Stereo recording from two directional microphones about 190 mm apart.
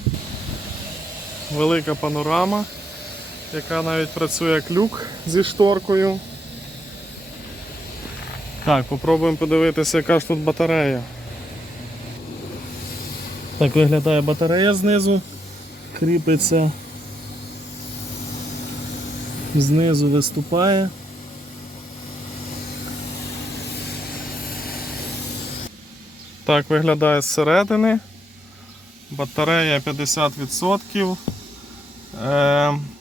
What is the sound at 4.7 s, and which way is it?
Speech, 20° right (ahead or behind).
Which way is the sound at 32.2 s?
5° right (ahead or behind).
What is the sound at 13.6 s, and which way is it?
Speech, centre (ahead or behind).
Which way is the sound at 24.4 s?
50° left (ahead or behind).